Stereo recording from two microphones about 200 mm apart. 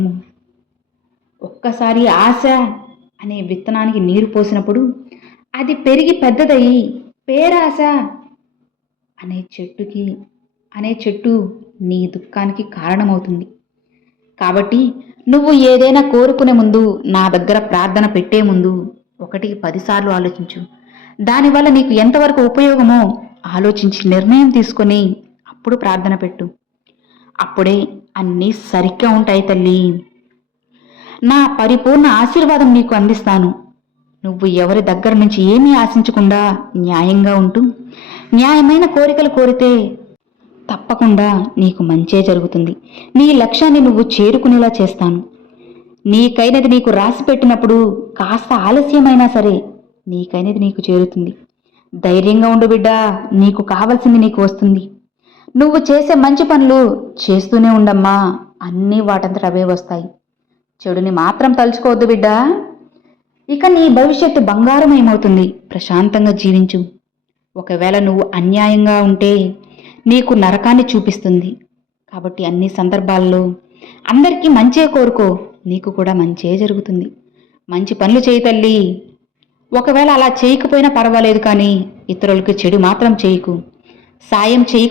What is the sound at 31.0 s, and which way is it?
A woman's voice, 50° left (ahead or behind).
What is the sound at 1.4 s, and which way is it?
A woman's voice, 55° left (ahead or behind).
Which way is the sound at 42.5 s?
35° left (ahead or behind).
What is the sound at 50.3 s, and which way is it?
Speech, 35° left (ahead or behind).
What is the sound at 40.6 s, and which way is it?
A woman's voice, 35° left (ahead or behind).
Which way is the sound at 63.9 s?
30° left (ahead or behind).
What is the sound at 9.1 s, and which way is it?
A woman's voice, 55° left (ahead or behind).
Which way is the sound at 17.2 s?
35° left (ahead or behind).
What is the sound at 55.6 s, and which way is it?
Speech, 20° left (ahead or behind).